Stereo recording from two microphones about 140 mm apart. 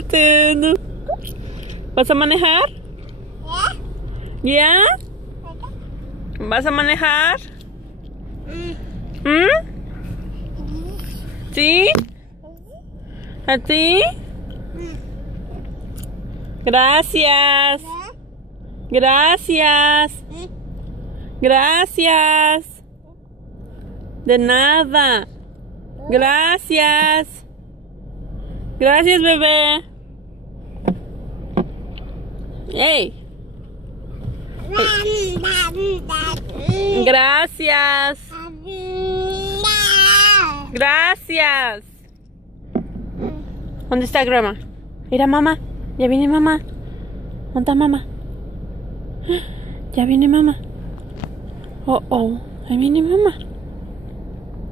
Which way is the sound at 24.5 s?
90° right.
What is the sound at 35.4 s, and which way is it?
A child's voice, 50° right (ahead or behind).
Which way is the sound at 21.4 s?
70° right (ahead or behind).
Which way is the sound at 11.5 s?
10° right (ahead or behind).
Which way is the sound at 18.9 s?
60° right (ahead or behind).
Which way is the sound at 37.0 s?
35° right (ahead or behind).